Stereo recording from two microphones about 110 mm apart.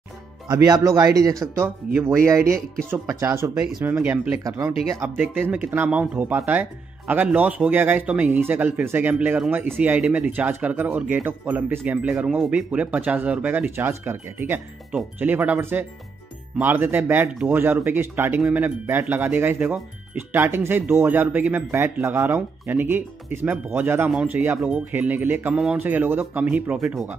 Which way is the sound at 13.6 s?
20° right (ahead or behind).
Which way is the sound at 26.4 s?
5° right (ahead or behind).